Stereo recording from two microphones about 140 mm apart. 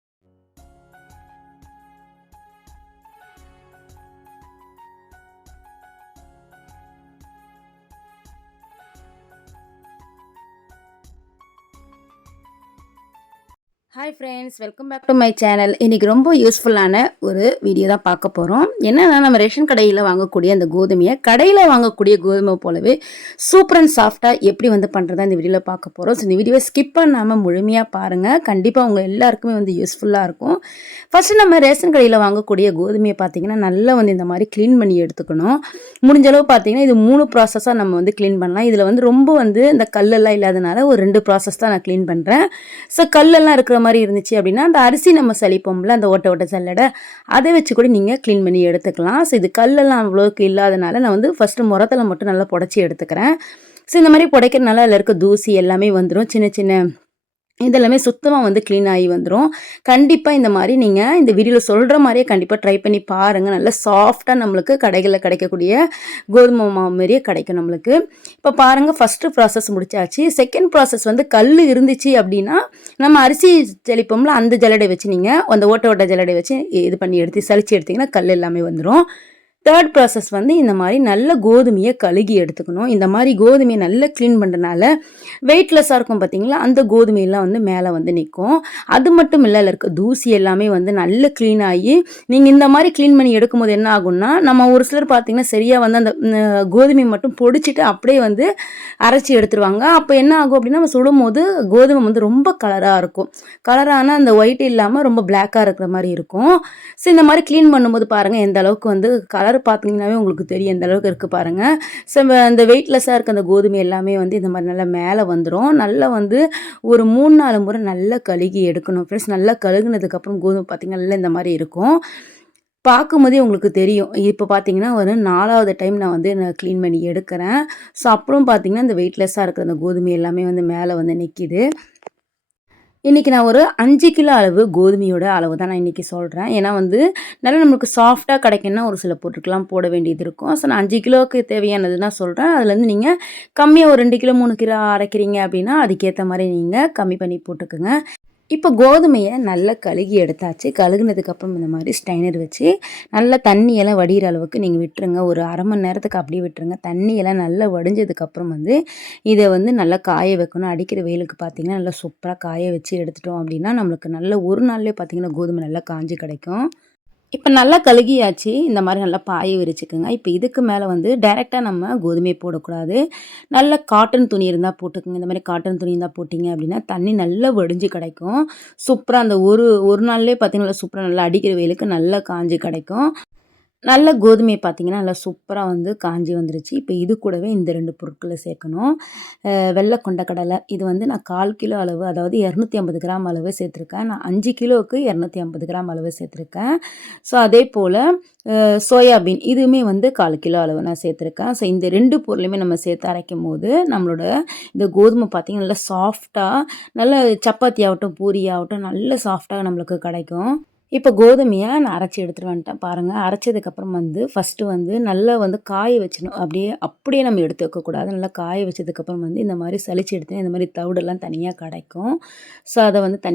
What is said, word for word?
Hi friends, welcome back to my channel. இன்றைக்கி ரொம்ப யூஸ்ஃபுல்லான ஒரு வீடியோ தான் பார்க்க போகிறோம். என்னென்னா, நம்ம ரேஷன் கடையில் வாங்கக்கூடிய அந்த கோதுமையை கடையில் வாங்கக்கூடிய கோதுமை போலவே சூப்பர் அண்ட் சாஃப்டாக எப்படி வந்து பண்ணுறதா இந்த வீடியோவில் பார்க்க போகிறோம். ஸோ இந்த வீடியோவை ஸ்கிப் பண்ணாமல் முழுமையாக பாருங்கள். கண்டிப்பாக உங்கள் எல்லாருக்குமே வந்து யூஸ்ஃபுல்லாக இருக்கும். ஃபஸ்ட்டு நம்ம ரேஷன் கடையில் வாங்கக்கூடிய கோதுமையை பார்த்திங்கன்னா நல்லா வந்து இந்த மாதிரி க்ளீன் பண்ணி எடுத்துக்கணும். முடிஞ்சளவு பார்த்திங்கன்னா இது மூணு ப்ராசஸாக நம்ம வந்து க்ளீன் பண்ணலாம். இதில் வந்து ரொம்ப வந்து இந்த கல்லெல்லாம் இல்லாதனால ஒரு ரெண்டு ப்ராசஸ் தான் நான் க்ளீன் பண்ணுறேன். ஸோ கல்லெல்லாம் இருக்கிற மாதிரி இருந்துச்சு அப்படின்னா அந்த அரிசி நம்ம சலிப்போம்ல, அந்த ஓட்ட ஓட்ட சல்லடை, அதை வச்சு கூட நீங்கள் க்ளீன் பண்ணி எடுத்துக்கலாம். ஸோ இது கல்லெல்லாம் அவ்வளோக்கு இல்லாதனால நான் வந்து ஃபஸ்ட்டு முரத்தில் மட்டும் நல்லா புடச்சி எடுத்துக்கிறேன். ஸோ இந்த மாதிரி புடைக்கிறதுனால அதில் இருக்க தூசி எல்லாமே வந்துடும், சின்ன சின்ன இதெல்லாமே சுத்தமாக வந்து க்ளீன் ஆகி வந்துடும். கண்டிப்பாக இந்த மாதிரி நீங்கள் இந்த வீடியோவில் சொல்கிற மாதிரியே கண்டிப்பாக ட்ரை பண்ணி பாருங்கள். நல்லா சாஃப்டாக நம்மளுக்கு கடைகளில் கிடைக்கக்கூடிய கோதுமை மாவு மாதிரியே கிடைக்கும் நம்மளுக்கு. இப்போ பாருங்கள், ஃபஸ்ட்டு ப்ராசஸ் முடிச்சாச்சு. செகண்ட் ப்ராசஸ் வந்து கல் இருந்துச்சு அப்படின்னா நம்ம அரிசி ஜலிப்போம்ல, அந்த ஜல்லடை வச்சு நீங்கள் அந்த ஓட்ட ஓட்ட ஜல்லடை வச்சு இது பண்ணி எடுத்து சலிச்சு எடுத்திங்கன்னா கல் எல்லாமே வந்துடும். தேர்ட் ப்ராசஸ் வந்து இந்த மாதிரி நல்ல கோதுமையை கழுகி எடுத்துக்கணும். இந்த மாதிரி கோதுமையை நல்லா க்ளீன் பண்ணுறதுனால வெயிட்லெஸ்ஸாக இருக்கும் பார்த்தீங்களா, அந்த கோதுமையெல்லாம் வந்து மேலே வந்து நிற்கும். அது மட்டும் இல்லை, அதில் இருக்க தூசி எல்லாமே வந்து நல்லா க்ளீன் ஆகி நீங்கள் இந்த மாதிரி க்ளீன் பண்ணி எடுக்கும்போது என்ன ஆகும்னா, நம்ம ஒரு சிலர் பார்த்திங்கன்னா சரியாக வந்து அந்த கோதுமையை மட்டும் பொடிச்சிட்டு அப்படியே வந்து அரைச்சி எடுத்துருவாங்க. அப்போ என்ன ஆகும் அப்படின்னா, நம்ம சுடும் போது கோதுமை வந்து ரொம்ப கலராக இருக்கும். கலரான அந்த ஒயிட் இல்லாமல் ரொம்ப பிளாக்காக இருக்கிற மாதிரி இருக்கும். ஸோ இந்த மாதிரி க்ளீன் பண்ணும்போது பாருங்கள் எந்த அளவுக்கு வந்து கலர் பார்த்தீங்கன்னாவே உங்களுக்கு தெரியும் எந்த அளவுக்கு இருக்குது பாருங்கள். ஸோ அந்த வெயிட்லெஸ்ஸாக இருக்க அந்த கோதுமை எல்லாமே வந்து இந்த மாதிரி நல்லா மேலே வந்துடும். நல்லா வந்து ஒரு மூணு நாலு முறை நல்லா கழுகி எடுக்கணும் ஃப்ரெண்ட்ஸ். நல்லா கழுகுனதுக்கப்புறம் கோதுமை பார்த்திங்கன்னா நல்லா இந்த மாதிரி இருக்கும். பார்க்கும்போதே உங்களுக்கு தெரியும். இப்போ பார்த்தீங்கன்னா ஒரு நாலாவது டைம் நான் வந்து நான் க்ளீன் பண்ணி எடுக்கிறேன். ஸோ அப்புறம் பார்த்திங்கன்னா இந்த வெயிட்லெஸ்ஸாக இருக்கிற அந்த கோதுமை எல்லாமே வந்து மேலே வந்து நிற்கிது. இன்றைக்கி நான் ஒரு அஞ்சு கிலோ அளவு கோதுமையோட அளவு தான் நான் இன்றைக்கி சொல்கிறேன். ஏன்னா வந்து நல்லா நம்மளுக்கு சாஃப்டாக கிடைக்குன்னா ஒரு சில பொருட்கள்லாம் போட வேண்டியது இருக்கும். ஸோ நான் அஞ்சு கிலோவுக்கு தேவையானது தான் சொல்கிறேன். அதுலேருந்து நீங்கள் கம்மியாக ஒரு ரெண்டு கிலோ மூணு கிலோ அரைக்கிறீங்க அப்படின்னா அதுக்கேற்ற மாதிரி நீங்கள் கம்மி பண்ணி போட்டுக்கோங்க. இப்போ கோதுமையை நல்லா கழுகி எடுத்தாச்சு. கழுகுனதுக்கப்புறம் இந்த மாதிரி ஸ்டைனர் வச்சு நல்லா தண்ணியெல்லாம் வடிகிற அளவுக்கு நீங்கள் விட்டுருங்க. ஒரு அரை மணி நேரத்துக்கு அப்படியே விட்டுருங்க. தண்ணியெல்லாம் நல்லா வடிஞ்சதுக்கப்புறம் வந்து இதை வந்து நல்லா காய வைக்கணும். அடிக்கிற வெயிலுக்கு பார்த்திங்கன்னா நல்லா சூப்பராக காய வச்சு எடுத்துட்டோம் அப்படின்னா நம்மளுக்கு நல்ல ஒரு நாள்லேயே பார்த்திங்கன்னா கோதுமை நல்லா காஞ்சி கிடைக்கும். இப்போ நல்லா கழுகியாச்சு. இந்த மாதிரி நல்லா பாய விரிச்சுக்குங்க. இப்போ இதுக்கு மேலே வந்து டைரெக்டாக நம்ம கோதுமையை போடக்கூடாது. நல்ல காட்டன் துணி இருந்தால் போட்டுக்குங்க. இந்த மாதிரி காட்டன் துணி இருந்தால் போட்டிங்க அப்படின்னா தண்ணி நல்லா வடிஞ்சு கிடைக்கும். சூப்பராக அந்த ஒரு ஒரு நாள்லேயே பார்த்திங்கன்னா சூப்பராக நல்லா அடிக்கிற வெயிலுக்கு நல்லா காஞ்சி கிடைக்கும். நல்ல கோதுமையை பார்த்திங்கன்னா நல்லா சூப்பராக வந்து காஞ்சி வந்துருச்சு. இப்போ இது கூடவே இந்த ரெண்டு பொருட்களை சேர்க்கணும். வெள்ளை கொண்டக்கடலை, இது வந்து நான் கால் கிலோ அளவு, அதாவது இரநூத்தி ஐம்பது கிராம் அளவு சேர்த்துருக்கேன். நான் அஞ்சு கிலோவுக்கு இரநூத்தி ஐம்பது கிராம் அளவு சேர்த்துருக்கேன். ஸோ அதே போல் சோயாபீன், இதுவுமே வந்து கால் கிலோ அளவு நான் சேர்த்துருக்கேன். ஸோ இந்த ரெண்டு பொருளையுமே நம்ம சேர்த்து அரைக்கும் போது நம்மளோட இந்த கோதுமை பார்த்திங்கன்னா நல்லா சாஃப்டாக, நல்ல சப்பாத்தி ஆகட்டும் பூரி ஆகட்டும் நல்ல சாஃப்டாக நம்மளுக்கு கிடைக்கும். இப்போ கோதுமையை நான் அரைச்சி எடுத்துகிட்டு வந்துட்டேன் பாருங்கள். அரைச்சதுக்கப்புறம் வந்து ஃபஸ்ட்டு வந்து நல்லா வந்து காய வச்சிடணும். அப்படியே அப்படியே நம்ம எடுத்து வைக்கக்கூடாது. நல்லா காய வச்சதுக்கப்புறம் வந்து இந்த மாதிரி சலிச்சு எடுத்து இந்த மாதிரி தவிடெல்லாம் தனியாக கிடைக்கும். ஸோ அதை வந்து தனி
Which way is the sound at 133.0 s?
20° left (ahead or behind).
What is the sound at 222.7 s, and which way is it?
Speech, 10° left (ahead or behind).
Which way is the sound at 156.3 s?
20° left (ahead or behind).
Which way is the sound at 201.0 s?
15° left (ahead or behind).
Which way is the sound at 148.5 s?
25° left (ahead or behind).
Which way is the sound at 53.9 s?
15° left (ahead or behind).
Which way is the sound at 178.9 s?
15° left (ahead or behind).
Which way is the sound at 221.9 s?
5° right (ahead or behind).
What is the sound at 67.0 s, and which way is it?
A woman's voice, 20° left (ahead or behind).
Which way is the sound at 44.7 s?
15° left (ahead or behind).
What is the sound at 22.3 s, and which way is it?
A woman's voice, 35° left (ahead or behind).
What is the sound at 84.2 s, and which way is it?
A woman's voice, 20° left (ahead or behind).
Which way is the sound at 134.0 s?
15° left (ahead or behind).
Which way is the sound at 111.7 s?
20° left (ahead or behind).